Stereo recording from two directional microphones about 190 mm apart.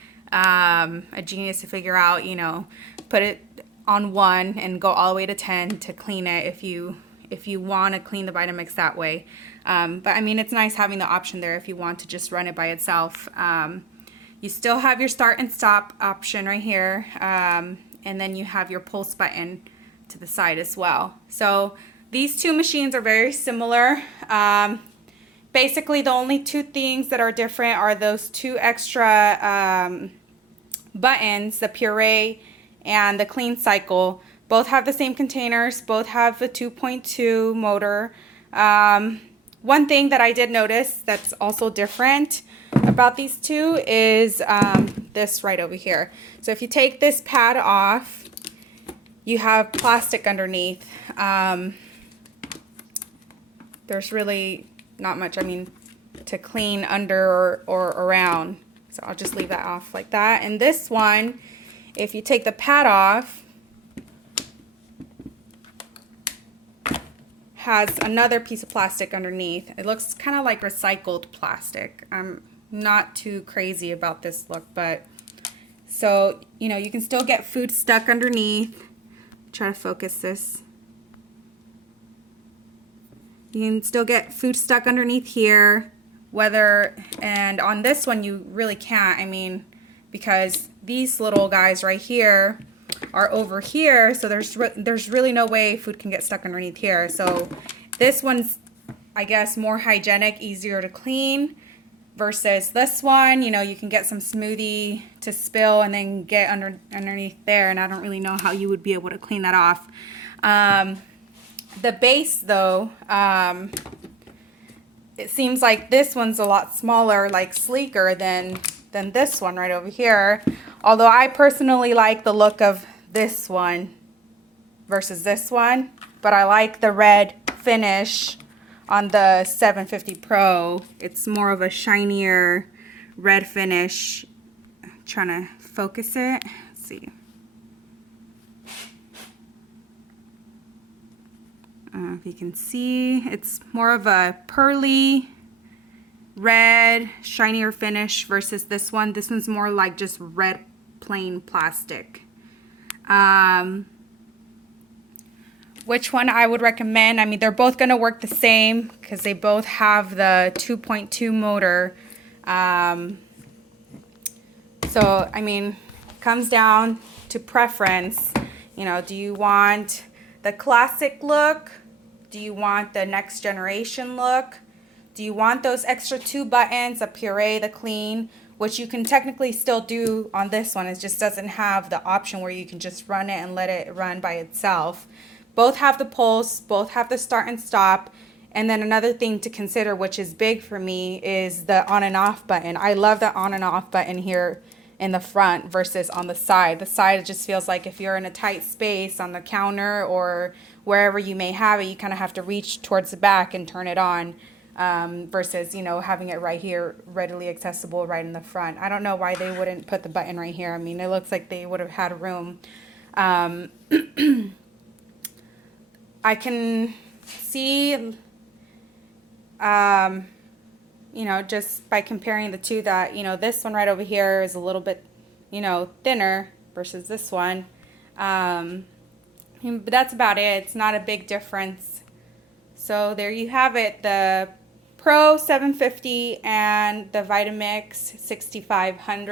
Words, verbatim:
um, a genius to figure out, you know, put it on one and go all the way to ten to clean it if you if you want to clean the Vitamix that way. Um, but I mean, it's nice having the option there if you want to just run it by itself. Um, you still have your start and stop option right here, um, and then you have your pulse button to the side as well. So these two machines are very similar. Um, basically, the only two things that are different are those two extra um, buttons, the Puree and the Clean Cycle. Both have the same containers, both have the two point two motor. Um, one thing that I did notice that's also different about these two is um, this right over here. So if you take this pad off, you have plastic underneath. Um, there's really not much, I mean, to clean under or, or around. So I'll just leave that off like that. And this one, if you take the pad off, has another piece of plastic underneath. It looks kind of like recycled plastic. I'm not too crazy about this look, but so, you know, you can still get food stuck underneath. Try to focus this. You can still get food stuck underneath here, whether, and on this one you really can't, I mean, because these little guys right here are over here, so there's re there's really no way food can get stuck underneath here. So this one's, I guess, more hygienic, easier to clean, versus this one, you know, you can get some smoothie to spill and then get under underneath there, and I don't really know how you would be able to clean that off. Um, the base though, um, it seems like this one's a lot smaller, like sleeker than than this one right over here. Although I personally like the look of this one versus this one, but I like the red finish on the seven fifty Pro. It's more of a shinier red finish. I'm trying to focus it. Let's see. I don't know if you can see. It's more of a pearly red, shinier finish versus this one. This one's more like just red plain plastic. Um, which one I would recommend? I mean, they're both going to work the same because they both have the two point two motor. Um, so, I mean, it comes down to preference. You know, do you want the classic look? Do you want the next generation look? Do you want those extra two buttons, the Puree, the Clean, which you can technically still do on this one. It just doesn't have the option where you can just run it and let it run by itself. Both have the pulse, both have the start and stop. And then another thing to consider, which is big for me, is the on and off button. I love the on and off button here in the front versus on the side. The side, it just feels like if you're in a tight space on the counter or wherever you may have it, you kind of have to reach towards the back and turn it on. Um, versus, you know, having it right here, readily accessible right in the front. I don't know why they wouldn't put the button right here. I mean, it looks like they would have had room. Um, I can see, um, you know, just by comparing the two that, you know, this one right over here is a little bit, you know, thinner versus this one. Um, but that's about it. It's not a big difference. So there you have it. The Pro seven fifty and the Vitamix sixty-five hundred.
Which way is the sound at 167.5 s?
10° right (ahead or behind).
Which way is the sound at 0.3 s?
15° right (ahead or behind).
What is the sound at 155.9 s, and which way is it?
Speech, centre (ahead or behind).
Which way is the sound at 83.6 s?
15° right (ahead or behind).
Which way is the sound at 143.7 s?
20° right (ahead or behind).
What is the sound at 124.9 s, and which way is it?
A woman's voice, 5° right (ahead or behind).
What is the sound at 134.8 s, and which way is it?
A woman's voice, 10° right (ahead or behind).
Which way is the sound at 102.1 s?
20° right (ahead or behind).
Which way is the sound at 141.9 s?
10° right (ahead or behind).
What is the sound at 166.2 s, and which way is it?
Speech, 25° right (ahead or behind).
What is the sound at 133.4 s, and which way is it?
Speech, 15° right (ahead or behind).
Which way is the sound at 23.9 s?
Centre (ahead or behind).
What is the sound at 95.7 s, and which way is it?
A woman's voice, 20° right (ahead or behind).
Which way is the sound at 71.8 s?
25° right (ahead or behind).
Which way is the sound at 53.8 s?
20° right (ahead or behind).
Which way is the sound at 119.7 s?
5° right (ahead or behind).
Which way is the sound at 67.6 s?
15° right (ahead or behind).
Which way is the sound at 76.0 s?
25° right (ahead or behind).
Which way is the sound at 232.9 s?
5° right (ahead or behind).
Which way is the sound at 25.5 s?
5° right (ahead or behind).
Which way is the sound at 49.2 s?
10° right (ahead or behind).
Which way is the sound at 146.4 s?
10° right (ahead or behind).